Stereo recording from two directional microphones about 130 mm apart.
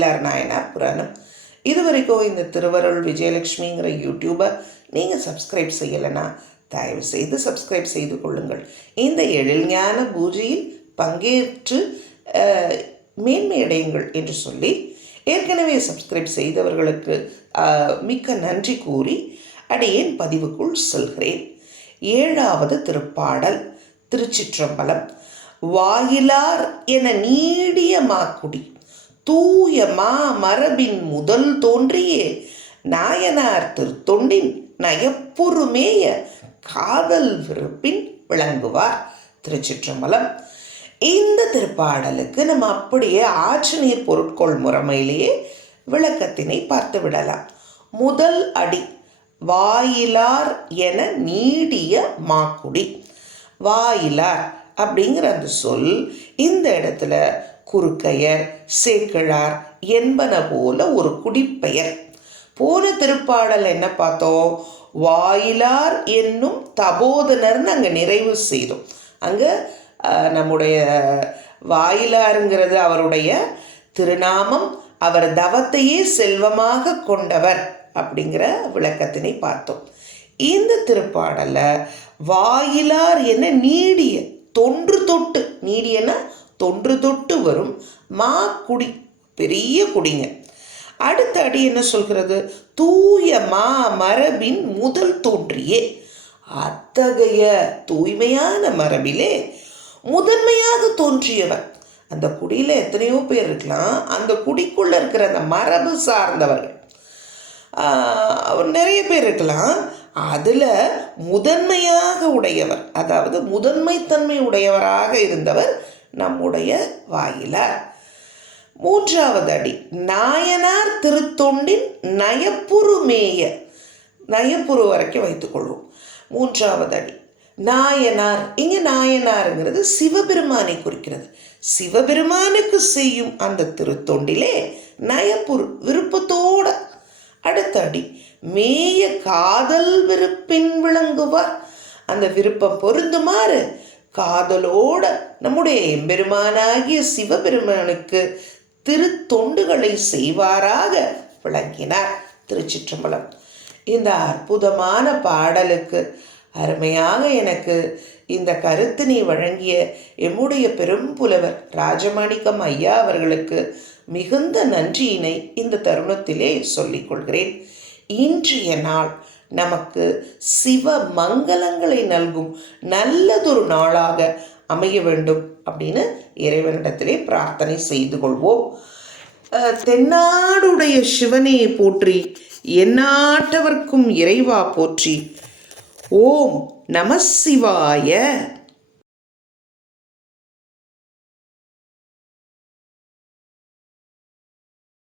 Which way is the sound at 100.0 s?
40° right (ahead or behind).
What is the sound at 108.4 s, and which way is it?
A woman's voice, 50° right (ahead or behind).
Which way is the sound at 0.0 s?
45° right (ahead or behind).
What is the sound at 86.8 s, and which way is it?
Speech, 50° right (ahead or behind).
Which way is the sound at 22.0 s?
45° right (ahead or behind).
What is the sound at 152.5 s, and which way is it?
Speech, 45° right (ahead or behind).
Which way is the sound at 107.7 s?
45° right (ahead or behind).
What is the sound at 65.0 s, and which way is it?
Speech, 40° right (ahead or behind).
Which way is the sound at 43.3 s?
40° right (ahead or behind).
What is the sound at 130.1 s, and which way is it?
Speech, 40° right (ahead or behind).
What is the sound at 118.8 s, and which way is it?
A woman's voice, 40° right (ahead or behind).